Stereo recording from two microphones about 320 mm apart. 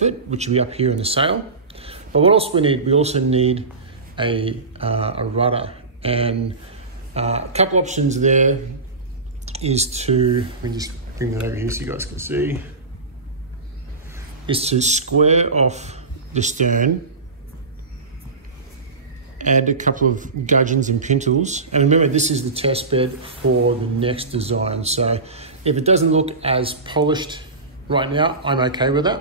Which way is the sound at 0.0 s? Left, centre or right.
Right.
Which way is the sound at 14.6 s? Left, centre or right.
Right.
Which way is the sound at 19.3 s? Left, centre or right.
Right.